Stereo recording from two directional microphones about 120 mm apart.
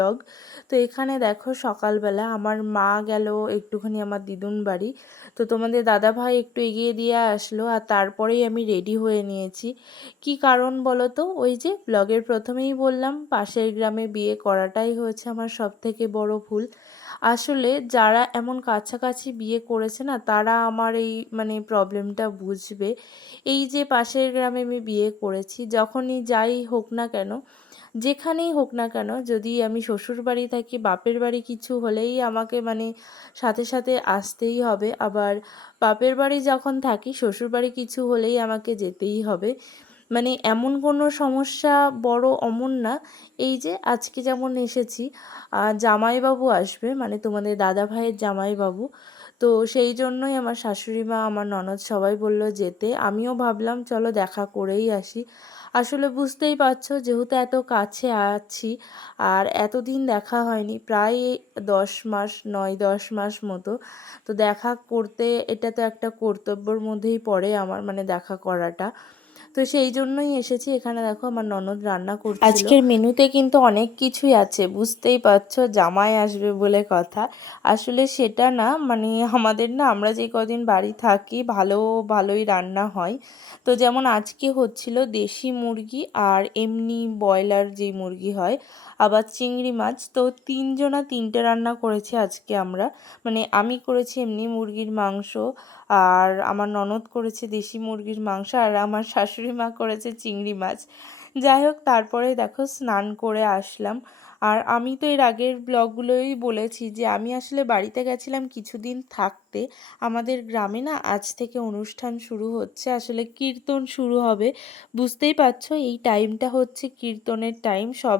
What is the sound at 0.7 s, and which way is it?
Speech, 30° left (ahead or behind).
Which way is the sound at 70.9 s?
35° left (ahead or behind).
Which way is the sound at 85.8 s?
45° left (ahead or behind).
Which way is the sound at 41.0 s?
30° left (ahead or behind).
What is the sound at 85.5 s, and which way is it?
Speech, 25° left (ahead or behind).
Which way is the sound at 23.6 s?
30° left (ahead or behind).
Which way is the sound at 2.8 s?
35° left (ahead or behind).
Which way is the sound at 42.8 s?
35° left (ahead or behind).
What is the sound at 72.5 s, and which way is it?
Speech, 50° left (ahead or behind).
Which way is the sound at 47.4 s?
35° left (ahead or behind).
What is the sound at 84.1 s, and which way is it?
Speech, 40° left (ahead or behind).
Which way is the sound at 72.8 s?
40° left (ahead or behind).